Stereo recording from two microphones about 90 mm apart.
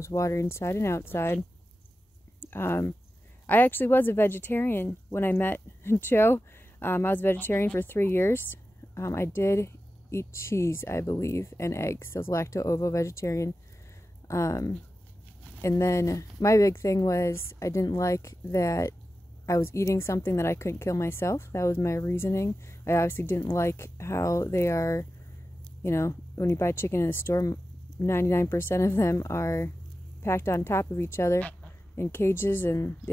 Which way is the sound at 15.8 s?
35° left (ahead or behind).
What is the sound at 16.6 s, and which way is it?
A woman's voice, 35° left (ahead or behind).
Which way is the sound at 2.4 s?
25° left (ahead or behind).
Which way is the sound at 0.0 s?
35° left (ahead or behind).